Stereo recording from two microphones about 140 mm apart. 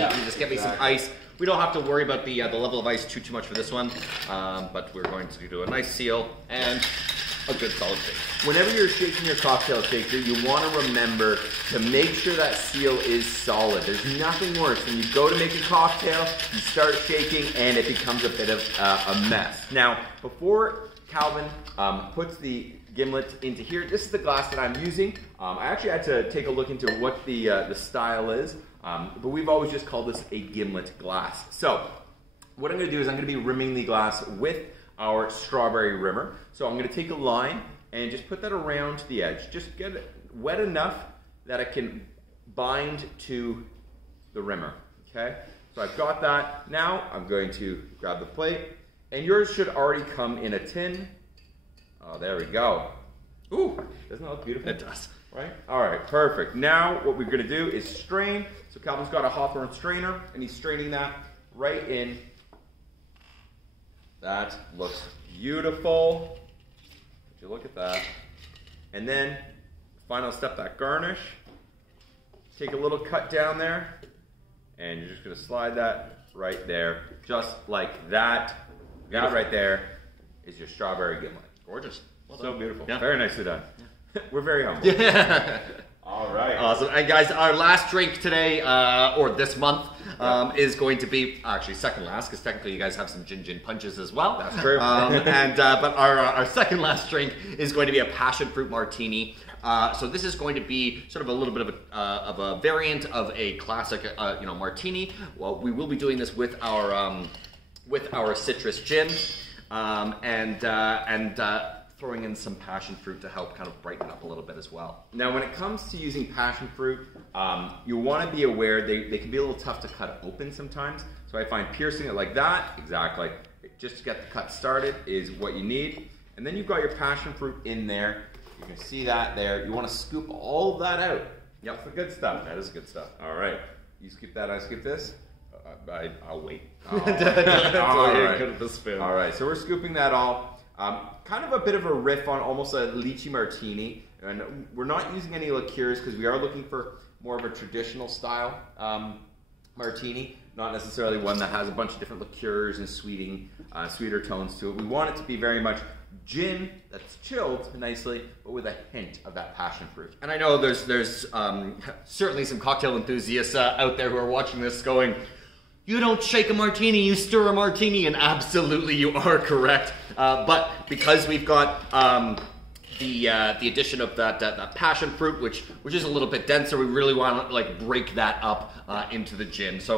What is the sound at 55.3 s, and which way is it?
A man's voice, 20° right (ahead or behind).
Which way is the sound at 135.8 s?
Centre (ahead or behind).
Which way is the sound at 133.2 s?
20° right (ahead or behind).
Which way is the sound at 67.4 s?
15° right (ahead or behind).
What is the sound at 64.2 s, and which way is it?
Speech, 25° right (ahead or behind).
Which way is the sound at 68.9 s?
20° right (ahead or behind).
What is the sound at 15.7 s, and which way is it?
Speech, 15° right (ahead or behind).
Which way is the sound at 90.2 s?
5° right (ahead or behind).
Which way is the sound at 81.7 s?
5° left (ahead or behind).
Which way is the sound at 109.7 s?
5° left (ahead or behind).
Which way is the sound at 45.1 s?
15° right (ahead or behind).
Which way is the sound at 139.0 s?
25° right (ahead or behind).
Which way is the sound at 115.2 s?
20° right (ahead or behind).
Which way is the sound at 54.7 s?
5° left (ahead or behind).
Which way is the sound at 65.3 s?
15° right (ahead or behind).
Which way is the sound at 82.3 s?
10° right (ahead or behind).